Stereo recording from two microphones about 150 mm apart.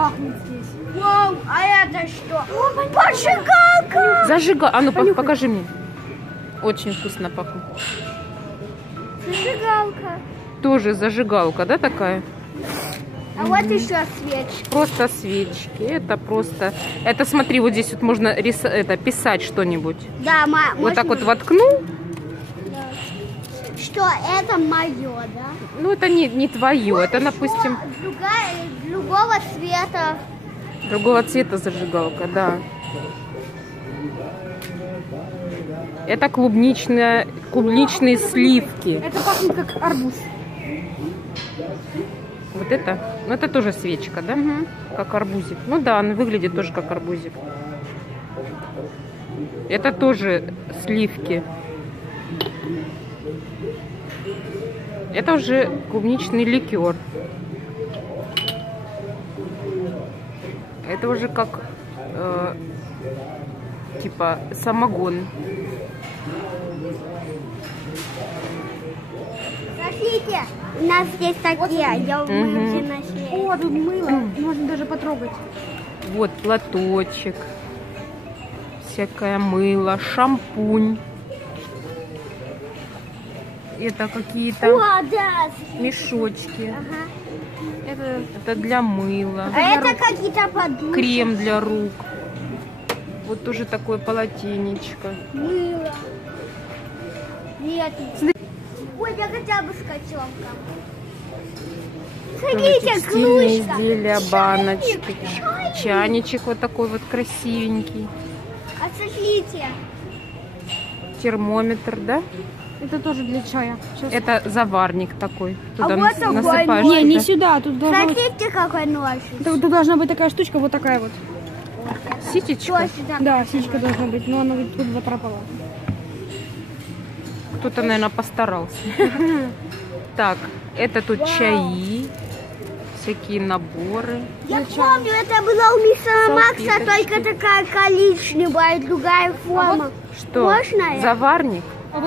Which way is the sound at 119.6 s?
25° right (ahead or behind).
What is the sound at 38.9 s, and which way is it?
Speech, 20° right (ahead or behind).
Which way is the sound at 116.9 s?
40° right (ahead or behind).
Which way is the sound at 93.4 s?
5° left (ahead or behind).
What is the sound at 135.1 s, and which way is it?
Speech, 20° left (ahead or behind).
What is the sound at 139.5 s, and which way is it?
A woman's voice, 20° right (ahead or behind).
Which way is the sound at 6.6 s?
5° right (ahead or behind).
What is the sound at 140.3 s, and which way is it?
Speech, 10° right (ahead or behind).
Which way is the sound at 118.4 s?
20° left (ahead or behind).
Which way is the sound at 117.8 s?
10° left (ahead or behind).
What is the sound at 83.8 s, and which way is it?
Speech, 15° right (ahead or behind).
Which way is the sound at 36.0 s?
Centre (ahead or behind).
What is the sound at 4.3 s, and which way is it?
A woman's voice, centre (ahead or behind).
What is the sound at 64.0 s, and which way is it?
Speech, 15° left (ahead or behind).